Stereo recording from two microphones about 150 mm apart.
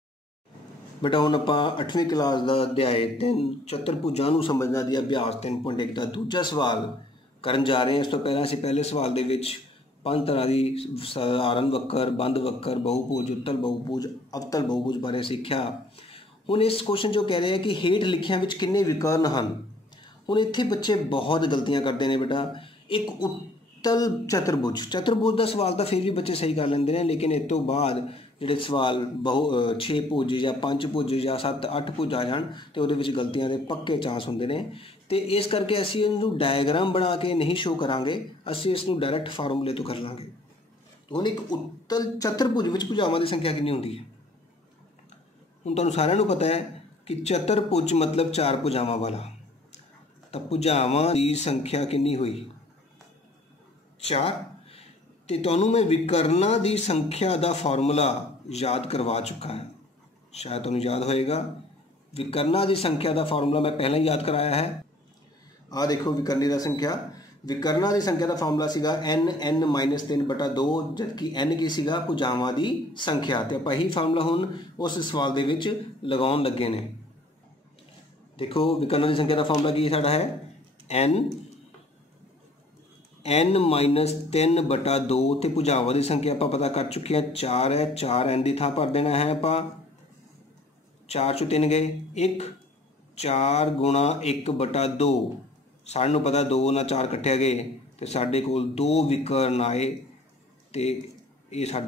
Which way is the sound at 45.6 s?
45° left (ahead or behind).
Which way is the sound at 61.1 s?
45° left (ahead or behind).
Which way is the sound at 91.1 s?
45° left (ahead or behind).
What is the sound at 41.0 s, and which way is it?
Speech, 30° left (ahead or behind).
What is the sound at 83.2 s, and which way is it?
Speech, 45° left (ahead or behind).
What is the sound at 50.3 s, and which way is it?
Speech, 45° left (ahead or behind).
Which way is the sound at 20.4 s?
30° left (ahead or behind).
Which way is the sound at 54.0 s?
40° left (ahead or behind).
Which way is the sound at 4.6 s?
20° left (ahead or behind).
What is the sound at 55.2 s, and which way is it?
Speech, 45° left (ahead or behind).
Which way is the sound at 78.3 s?
35° left (ahead or behind).